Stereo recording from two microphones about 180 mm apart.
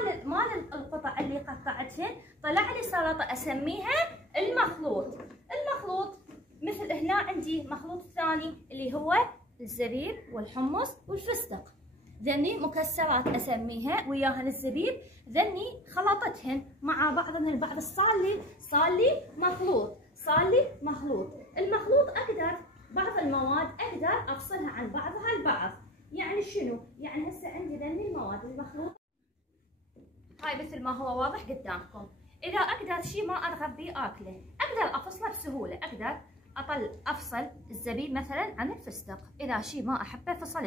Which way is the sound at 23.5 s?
50° left (ahead or behind).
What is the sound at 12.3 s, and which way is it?
A woman's voice, 45° right (ahead or behind).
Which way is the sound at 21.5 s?
60° left (ahead or behind).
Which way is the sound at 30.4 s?
Centre (ahead or behind).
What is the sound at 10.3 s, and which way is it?
A woman's voice, 25° right (ahead or behind).